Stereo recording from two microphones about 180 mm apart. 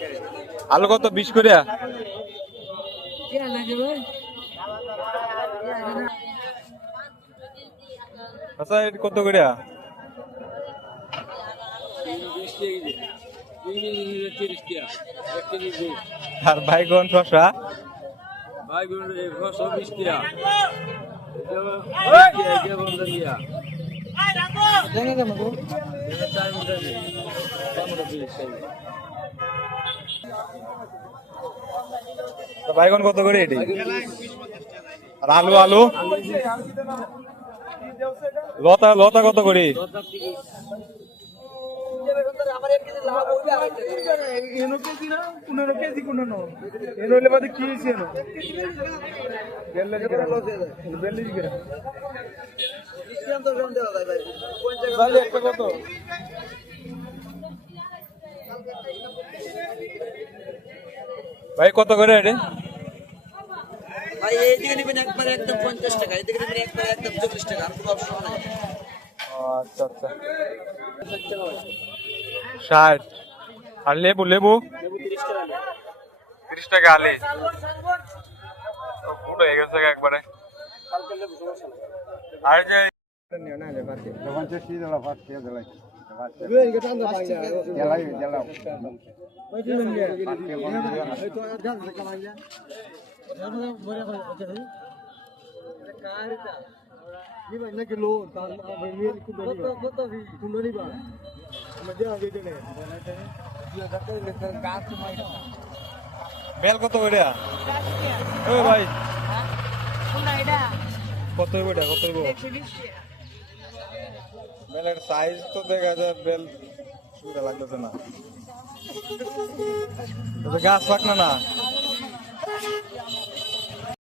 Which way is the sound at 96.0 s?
65° right (ahead or behind).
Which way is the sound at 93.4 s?
80° right.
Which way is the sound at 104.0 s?
10° right (ahead or behind).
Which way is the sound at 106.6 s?
45° right (ahead or behind).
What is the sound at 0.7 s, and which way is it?
Speech, 35° right (ahead or behind).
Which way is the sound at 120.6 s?
40° right (ahead or behind).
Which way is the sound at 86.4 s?
40° right (ahead or behind).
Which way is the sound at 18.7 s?
30° right (ahead or behind).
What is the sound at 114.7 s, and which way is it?
A man's voice, 45° right (ahead or behind).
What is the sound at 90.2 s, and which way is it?
A man's voice, 10° left (ahead or behind).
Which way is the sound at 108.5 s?
45° right (ahead or behind).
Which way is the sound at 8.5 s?
35° right (ahead or behind).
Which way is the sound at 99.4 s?
60° right (ahead or behind).